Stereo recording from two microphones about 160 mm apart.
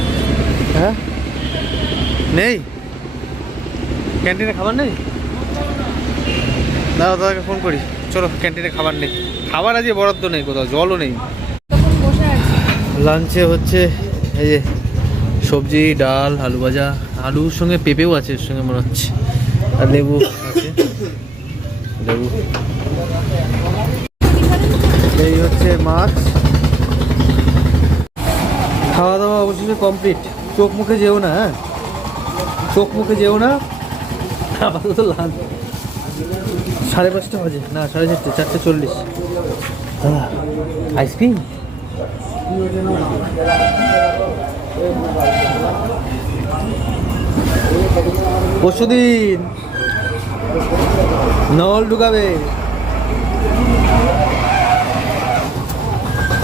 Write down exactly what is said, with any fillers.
হ্যাঁ নেই, ক্যান্টিনে খাবার নেই? দাদা দাদাকে ফোন করি, চলো ক্যান্টিনে খাবার নেই, খাবার আজকে বরাদ্দ নেই কোথাও, জলও নেই। লাঞ্চে হচ্ছে এই যে সবজি, ডাল, আলু ভাজা, আলুর সঙ্গে পেঁপেও আছে এর সঙ্গে মনে হচ্ছে, আর লেবু আছে, লেবু। এই হচ্ছে মাছ। খাওয়া দাওয়া অবশ্যই কমপ্লিট। চোখ মুখে যেও না, হ্যাঁ চোখ মুখে যেও না, আপাতত লাঞ্চ সাড়ে পাঁচটা বাজে, না সাড়ে চারটে, চারটে চল্লিশ। দাদা আইসক্রিম পরশুদিন নল ঢুকাবে।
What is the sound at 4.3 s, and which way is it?
Speech, 5° left (ahead or behind).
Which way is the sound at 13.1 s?
15° left (ahead or behind).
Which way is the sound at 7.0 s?
5° left (ahead or behind).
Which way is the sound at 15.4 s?
15° left (ahead or behind).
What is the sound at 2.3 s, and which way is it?
Speech, centre (ahead or behind).